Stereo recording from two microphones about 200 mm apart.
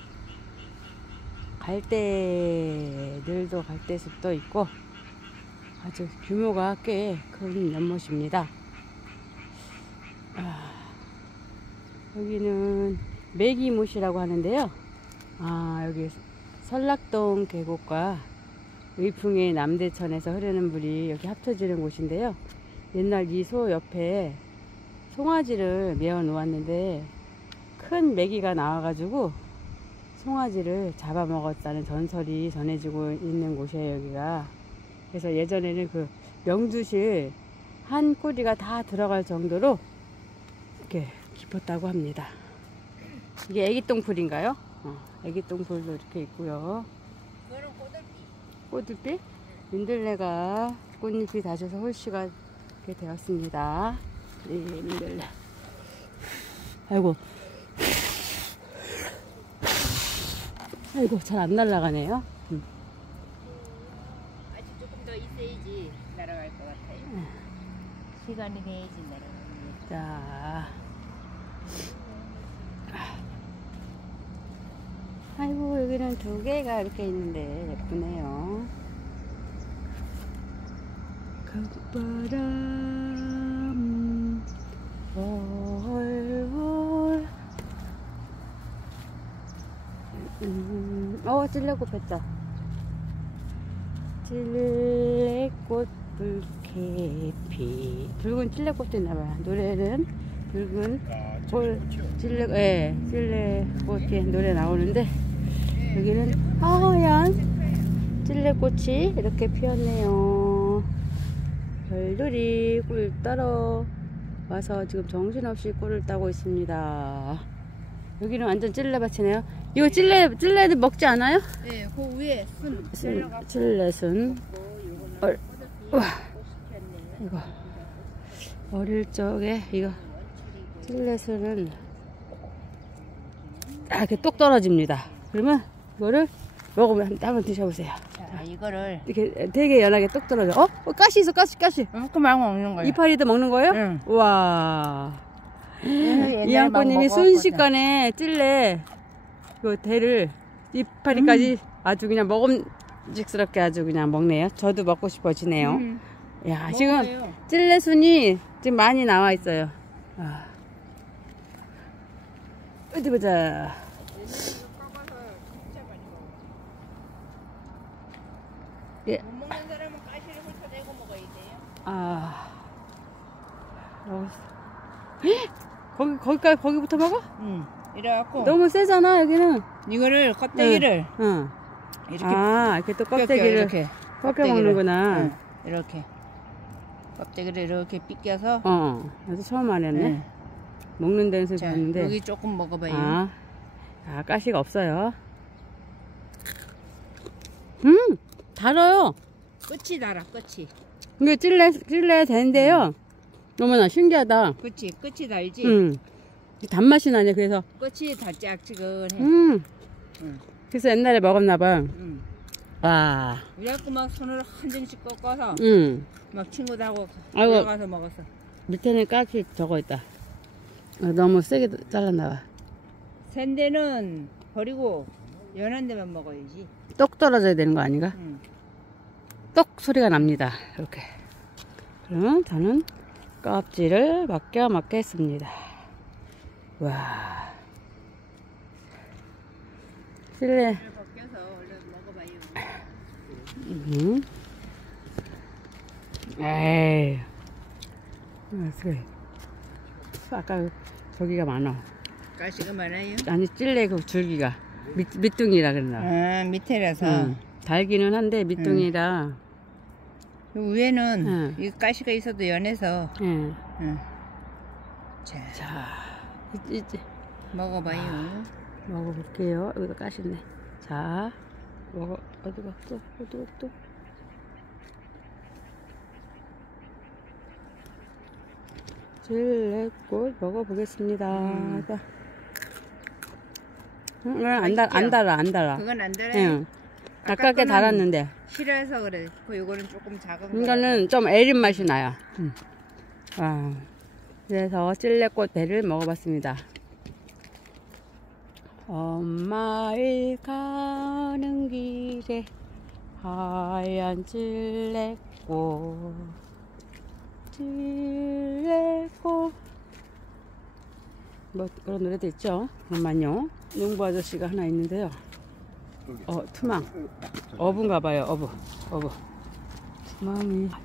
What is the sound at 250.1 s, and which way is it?
Speech, 15° right (ahead or behind).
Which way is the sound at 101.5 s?
10° right (ahead or behind).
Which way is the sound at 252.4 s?
60° right (ahead or behind).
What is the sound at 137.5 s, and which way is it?
Speech, centre (ahead or behind).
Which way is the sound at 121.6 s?
45° right (ahead or behind).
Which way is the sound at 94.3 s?
5° right (ahead or behind).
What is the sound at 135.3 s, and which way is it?
Speech, 10° right (ahead or behind).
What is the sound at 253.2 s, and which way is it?
Speech, 10° right (ahead or behind).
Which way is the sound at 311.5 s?
5° left (ahead or behind).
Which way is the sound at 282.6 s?
10° right (ahead or behind).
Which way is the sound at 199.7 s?
60° right (ahead or behind).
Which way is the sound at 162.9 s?
15° right (ahead or behind).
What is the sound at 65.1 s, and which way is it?
Vehicle, 60° right (ahead or behind).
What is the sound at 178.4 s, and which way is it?
Speech, 10° right (ahead or behind).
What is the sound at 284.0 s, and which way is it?
Speech, 10° right (ahead or behind).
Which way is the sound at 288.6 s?
60° right (ahead or behind).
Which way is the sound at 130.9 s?
10° left (ahead or behind).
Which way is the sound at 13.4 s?
5° left (ahead or behind).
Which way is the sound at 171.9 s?
5° right (ahead or behind).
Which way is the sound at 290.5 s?
15° right (ahead or behind).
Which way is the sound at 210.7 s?
Centre (ahead or behind).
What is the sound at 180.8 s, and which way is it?
Speech, 40° right (ahead or behind).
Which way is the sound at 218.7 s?
30° right (ahead or behind).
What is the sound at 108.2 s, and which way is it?
Speech, centre (ahead or behind).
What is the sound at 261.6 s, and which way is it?
Speech, 50° right (ahead or behind).